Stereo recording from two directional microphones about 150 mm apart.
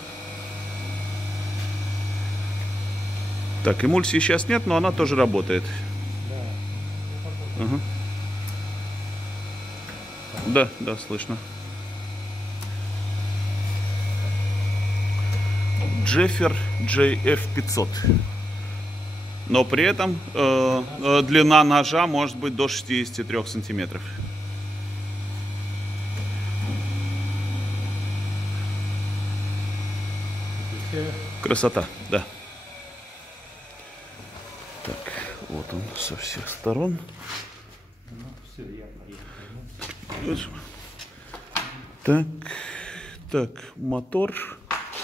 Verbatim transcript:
Так, эмульсии сейчас нет, но она тоже работает. Да, ага. Да, да, слышно. Джеффер джей эф пятьсот. Но при этом э, э, длина ножа может быть до шестидесяти трёх сантиметров. Красота, да. Так, вот он со всех сторон. Так, так, мотор.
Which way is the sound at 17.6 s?
25° left (ahead or behind).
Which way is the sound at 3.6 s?
5° left (ahead or behind).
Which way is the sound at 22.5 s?
Centre (ahead or behind).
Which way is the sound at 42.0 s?
10° left (ahead or behind).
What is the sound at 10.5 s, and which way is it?
Speech, 10° left (ahead or behind).